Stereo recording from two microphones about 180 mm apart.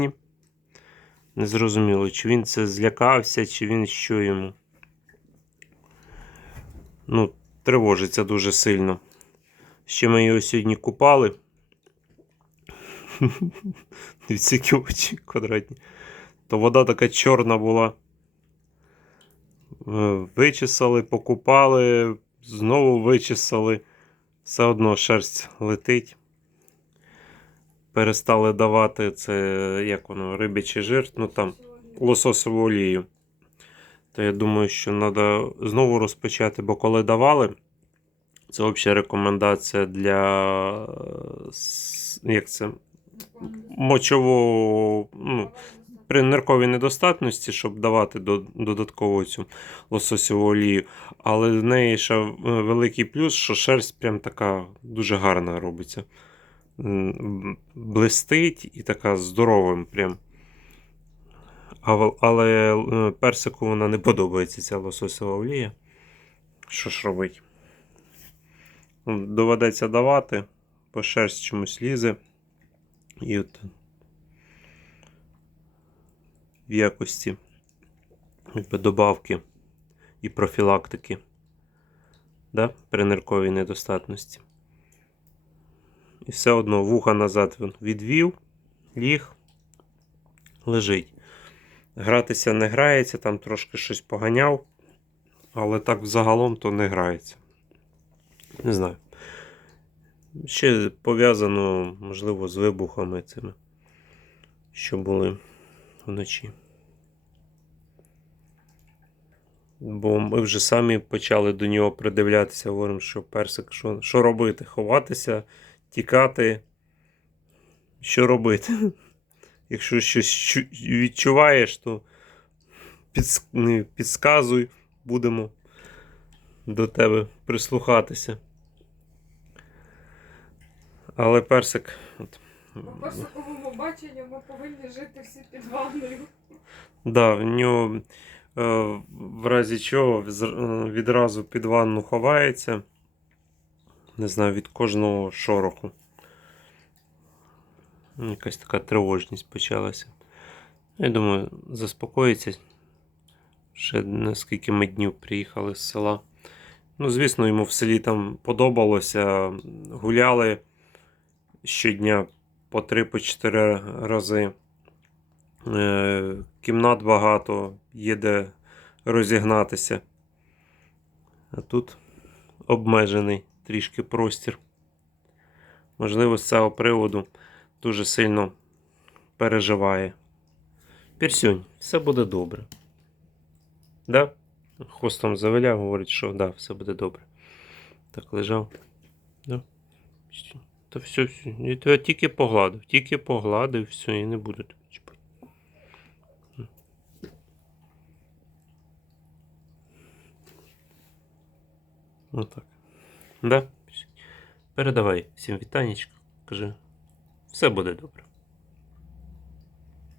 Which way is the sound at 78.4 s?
10° left (ahead or behind).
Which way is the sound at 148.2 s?
10° left (ahead or behind).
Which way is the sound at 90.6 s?
15° left (ahead or behind).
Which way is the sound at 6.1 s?
10° left (ahead or behind).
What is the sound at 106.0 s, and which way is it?
Speech, 20° left (ahead or behind).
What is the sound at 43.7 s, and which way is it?
Speech, 15° left (ahead or behind).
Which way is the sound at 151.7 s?
5° left (ahead or behind).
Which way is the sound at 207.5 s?
10° left (ahead or behind).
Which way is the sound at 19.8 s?
10° left (ahead or behind).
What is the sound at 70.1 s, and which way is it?
Speech, 5° left (ahead or behind).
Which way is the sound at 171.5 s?
15° left (ahead or behind).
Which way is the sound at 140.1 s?
10° left (ahead or behind).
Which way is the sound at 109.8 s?
20° left (ahead or behind).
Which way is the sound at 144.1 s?
10° left (ahead or behind).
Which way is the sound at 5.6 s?
15° left (ahead or behind).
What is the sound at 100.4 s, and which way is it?
Speech, 15° left (ahead or behind).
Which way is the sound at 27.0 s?
10° left (ahead or behind).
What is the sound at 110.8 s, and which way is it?
Speech, centre (ahead or behind).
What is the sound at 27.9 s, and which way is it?
Speech, 10° left (ahead or behind).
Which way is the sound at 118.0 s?
15° left (ahead or behind).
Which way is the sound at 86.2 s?
10° left (ahead or behind).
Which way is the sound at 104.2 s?
15° left (ahead or behind).